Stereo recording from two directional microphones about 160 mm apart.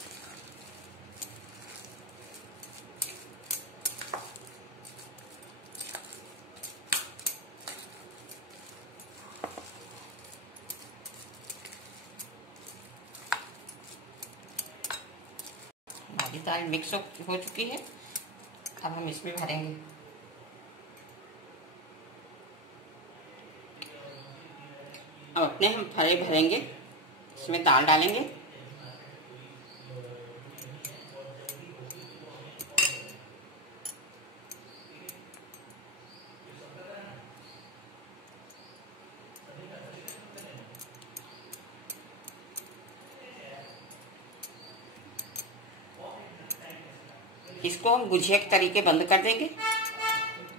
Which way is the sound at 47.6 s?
50° left (ahead or behind).